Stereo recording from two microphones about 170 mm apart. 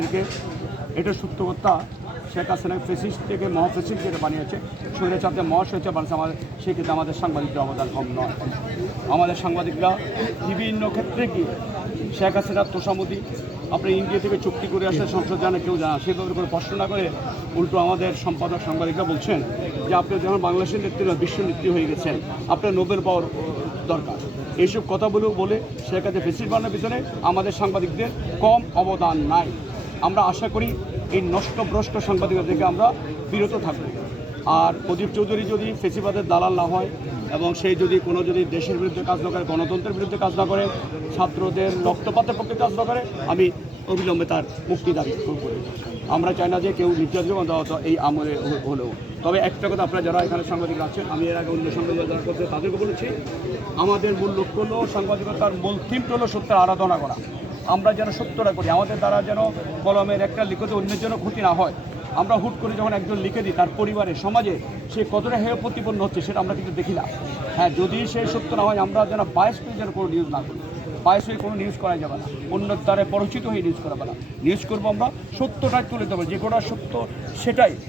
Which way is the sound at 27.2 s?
Centre (ahead or behind).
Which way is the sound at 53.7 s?
20° right (ahead or behind).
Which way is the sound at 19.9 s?
5° right (ahead or behind).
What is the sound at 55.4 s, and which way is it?
A man's voice, 10° right (ahead or behind).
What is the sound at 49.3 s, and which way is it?
A man's voice, 5° right (ahead or behind).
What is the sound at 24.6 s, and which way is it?
Speech, centre (ahead or behind).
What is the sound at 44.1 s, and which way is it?
A man's voice, 5° left (ahead or behind).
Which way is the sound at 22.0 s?
Centre (ahead or behind).